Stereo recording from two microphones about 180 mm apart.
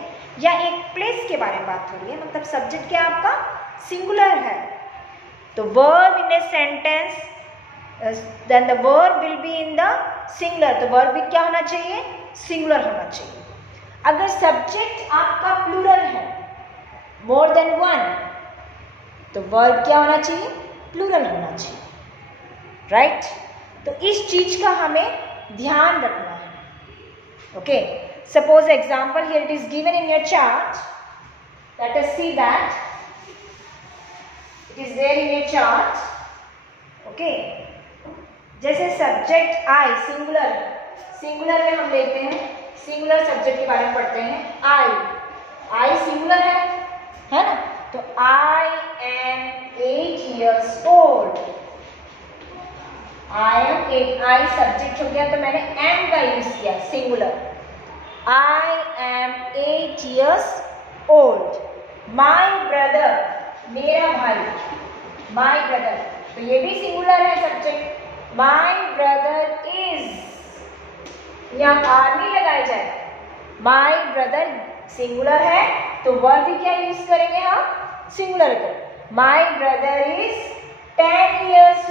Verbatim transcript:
या एक प्लेस के बारे में बात हो रही है, मतलब सब्जेक्ट क्या आपका सिंगुलर है, तो verb in a sentence then the verb will be in the singular, तो वर्ब भी क्या होना चाहिए, सिंगुलर होना चाहिए। अगर सब्जेक्ट आपका प्लूरल है, मोर देन वन, तो वर्ब क्या होना चाहिए, प्लूरल होना चाहिए, राइट right? तो इस चीज का हमें ध्यान रखना है। Okay, suppose example here it is given in your chart, let us see that it is there in your chart. Okay, जैसे सब्जेक्ट आई सिंगुलर, सिंगुलर में हम लेते हैं, सिंगुलर सब्जेक्ट के बारे में पढ़ते हैं, आई, आई सिंगुलर है है ना, तो I am eight years old, I am eight, I subject हो गया तो मैंने एम का यूज किया singular, I am eight years old. My brother, मेरा भाई, माई ब्रदर, तो ये भी सिंगुलर है सब्जेक्ट, माई ब्रदर इज, यहाँ आर नहीं लगाया जाए, माई ब्रदर सिंगुलर है तो वर्ब भी क्या यूज करेंगे हम, सिंगुलर कर, my brother is ten years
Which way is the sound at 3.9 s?
5° left (ahead or behind).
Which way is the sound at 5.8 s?
Centre (ahead or behind).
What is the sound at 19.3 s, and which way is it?
A woman's voice, 15° right (ahead or behind).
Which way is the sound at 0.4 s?
Centre (ahead or behind).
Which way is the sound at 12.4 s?
Centre (ahead or behind).